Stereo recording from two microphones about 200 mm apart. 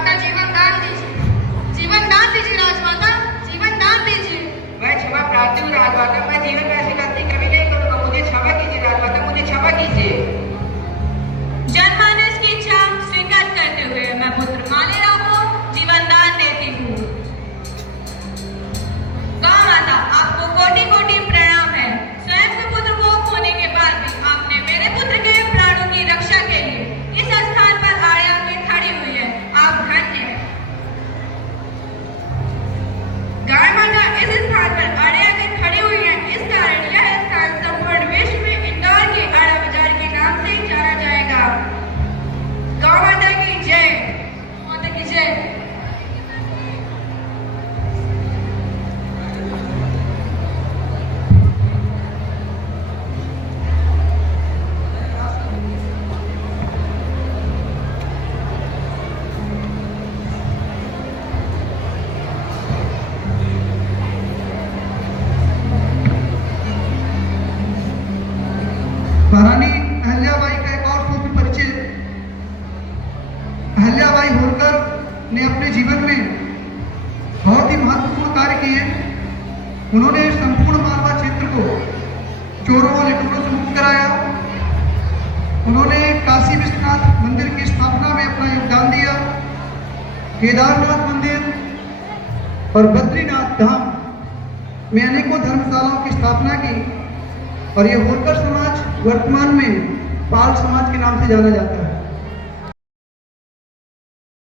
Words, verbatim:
जीवन दान दीजिए, जीवन दान दीजिए राजमाता, जीवन दान दीजिए। मैं क्षमा प्रार्थी हूँ राजमाता, मैं जीवन में ऐसी गलती कभी नहीं करूँगा, मुझे क्षमा कीजिए राजमाता, मुझे क्षमा कीजिए। जनमानस की इच्छा स्वीकार करते हुए मैं पुत्र मालेराव को जीवन दान देती हूँ। गौ माता, आपको कोटि कोटि प्रणाम है। स्वयं के पुत्र को खोने के बाद भी आपने मेरे पुत्र के प्राणों की रक्षा के लिए इस स्थान पर आया के खड़ी हुई है, आप धन्य हैं। गाय माता इस स्थान पर आड़े आके खड़ी हुई है, इस कारण यह स्थान संपूर्ण विश्व में इंदौर के आड़ा बाजार के नाम से जाना जाएगा। गौ माता की जय, माता की जय। महारानी अहल्याबाई का एक और सूत्र परिचय। अहल्याबाई होलकर ने अपने जीवन में बहुत ही महत्वपूर्ण कार्य किए। उन्होंने संपूर्ण मालवा क्षेत्र को चोरों और लुटेरों से मुक्त कराया। उन्होंने काशी विश्वनाथ मंदिर की स्थापना में अपना योगदान दिया। केदारनाथ मंदिर और बद्रीनाथ धाम में अनेकों धर्मशालाओं की स्थापना की और ये होलकर समाज वर्तमान में पाल समाज के नाम से जाना जाता है।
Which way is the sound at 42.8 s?
60° right (ahead or behind).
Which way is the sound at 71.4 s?
60° right (ahead or behind).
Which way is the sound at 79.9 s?
60° right (ahead or behind).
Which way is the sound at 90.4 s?
60° right (ahead or behind).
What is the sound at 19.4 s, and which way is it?
Music, 60° right (ahead or behind).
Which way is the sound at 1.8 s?
60° right (ahead or behind).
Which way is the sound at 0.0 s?
60° right (ahead or behind).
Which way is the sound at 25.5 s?
60° right (ahead or behind).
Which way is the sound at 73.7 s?
60° right (ahead or behind).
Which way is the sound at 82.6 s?
60° right (ahead or behind).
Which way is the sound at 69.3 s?
60° right (ahead or behind).